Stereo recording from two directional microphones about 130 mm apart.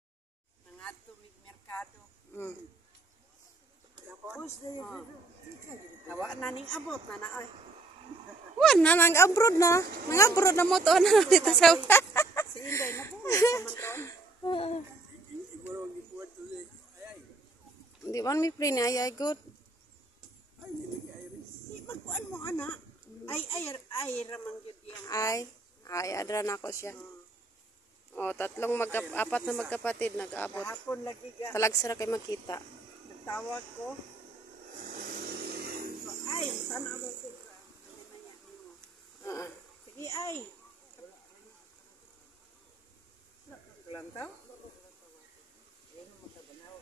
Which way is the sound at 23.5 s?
20° left (ahead or behind).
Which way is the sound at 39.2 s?
25° left (ahead or behind).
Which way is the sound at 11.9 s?
20° left (ahead or behind).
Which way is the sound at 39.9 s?
20° left (ahead or behind).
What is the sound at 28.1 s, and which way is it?
Speech, 15° left (ahead or behind).